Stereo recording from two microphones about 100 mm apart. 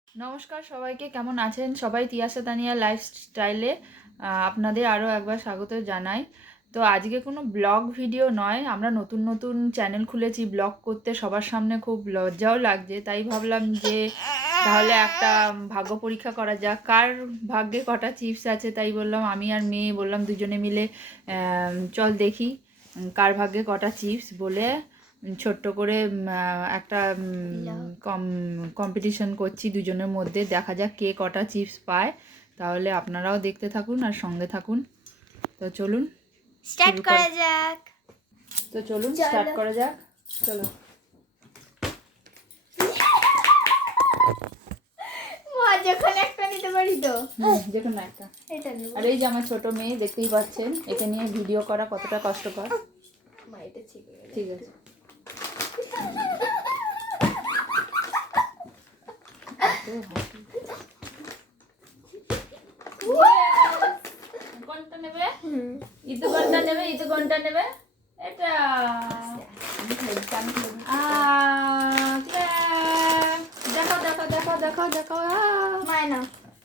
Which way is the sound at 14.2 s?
40° left (ahead or behind).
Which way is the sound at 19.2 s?
20° right (ahead or behind).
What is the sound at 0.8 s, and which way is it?
Speech, 15° right (ahead or behind).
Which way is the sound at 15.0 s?
35° left (ahead or behind).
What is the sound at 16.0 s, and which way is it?
Speech, 15° right (ahead or behind).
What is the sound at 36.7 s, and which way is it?
A child's voice, 45° left (ahead or behind).